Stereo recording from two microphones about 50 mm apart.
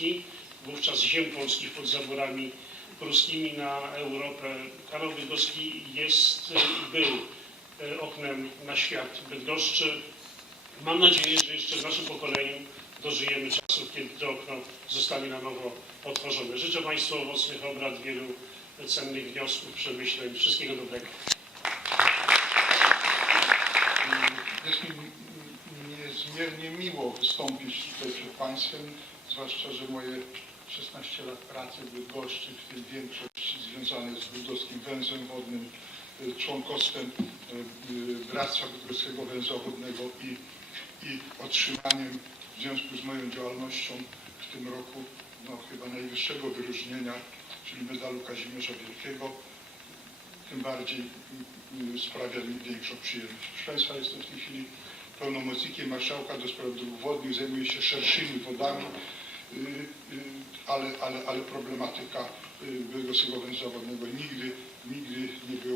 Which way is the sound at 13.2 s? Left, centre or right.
Centre.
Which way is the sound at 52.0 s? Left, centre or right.
Centre.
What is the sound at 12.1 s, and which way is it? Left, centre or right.
A man's voice, centre.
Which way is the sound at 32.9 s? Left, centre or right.
Centre.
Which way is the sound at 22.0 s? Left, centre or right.
Centre.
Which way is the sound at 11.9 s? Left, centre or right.
Centre.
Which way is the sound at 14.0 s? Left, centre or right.
Centre.